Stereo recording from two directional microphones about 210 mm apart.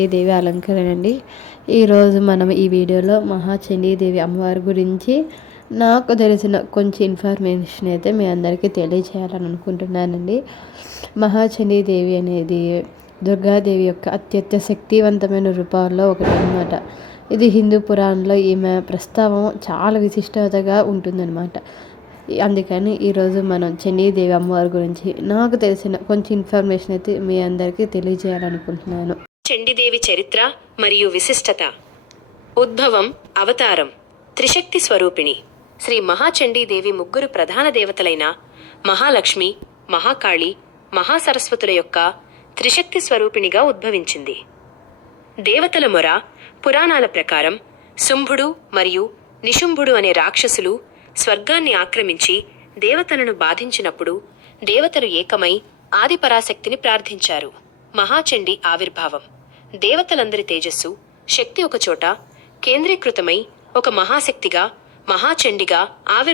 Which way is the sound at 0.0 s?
35° left (ahead or behind).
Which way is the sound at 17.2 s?
20° left (ahead or behind).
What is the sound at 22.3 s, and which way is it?
A woman's voice, 25° left (ahead or behind).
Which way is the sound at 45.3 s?
45° left (ahead or behind).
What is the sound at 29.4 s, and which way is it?
A woman's voice, 50° left (ahead or behind).